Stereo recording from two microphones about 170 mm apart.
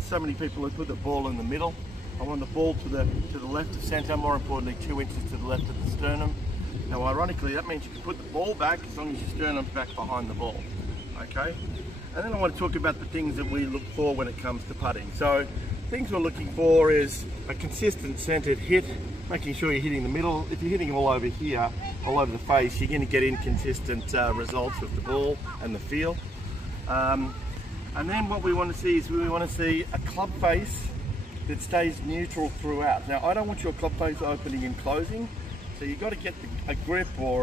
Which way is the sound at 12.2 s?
10° right (ahead or behind).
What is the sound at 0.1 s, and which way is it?
Speech, 20° right (ahead or behind).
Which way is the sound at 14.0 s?
5° right (ahead or behind).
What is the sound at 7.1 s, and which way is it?
Speech, 20° right (ahead or behind).